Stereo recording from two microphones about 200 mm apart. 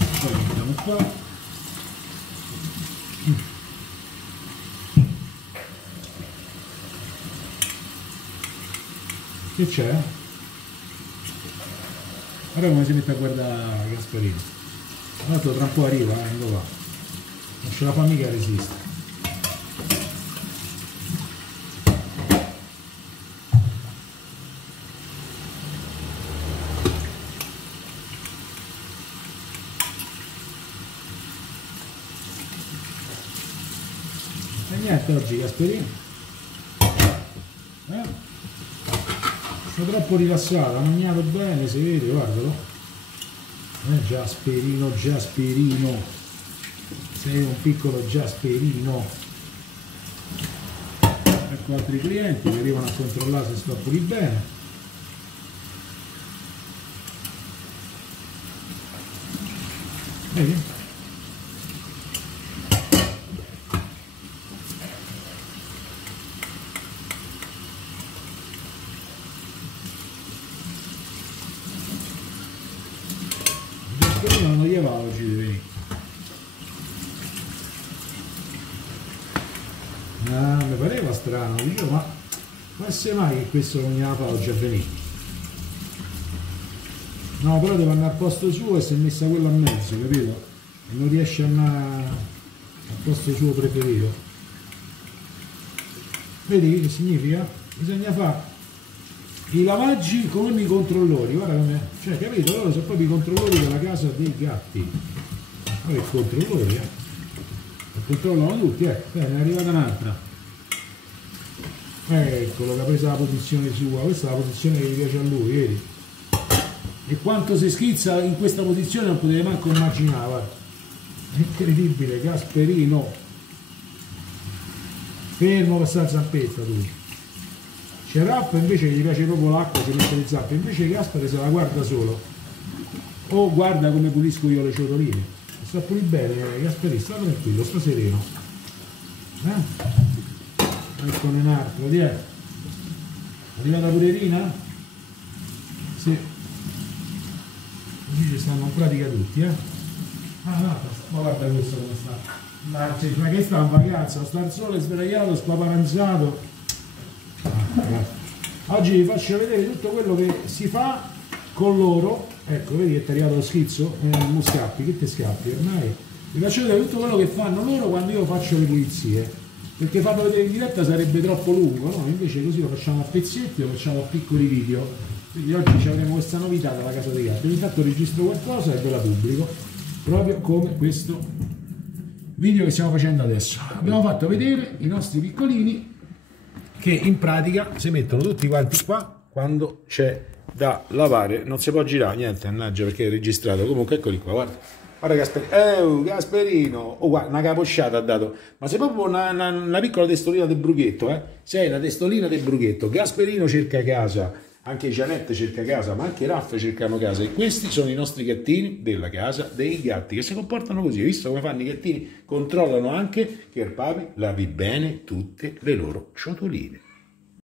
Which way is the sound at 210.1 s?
5° right (ahead or behind).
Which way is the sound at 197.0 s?
10° right (ahead or behind).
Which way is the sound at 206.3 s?
20° right (ahead or behind).